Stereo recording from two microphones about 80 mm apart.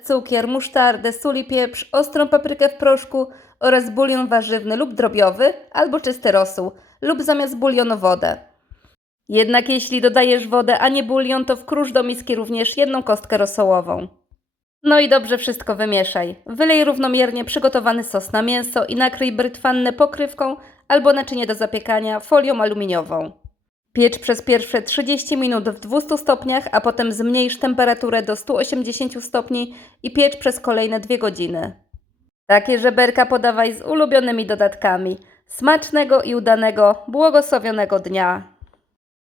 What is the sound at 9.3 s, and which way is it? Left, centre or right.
Speech, left.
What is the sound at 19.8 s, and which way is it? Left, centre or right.
A woman's voice, left.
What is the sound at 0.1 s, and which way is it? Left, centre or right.
A woman's voice, left.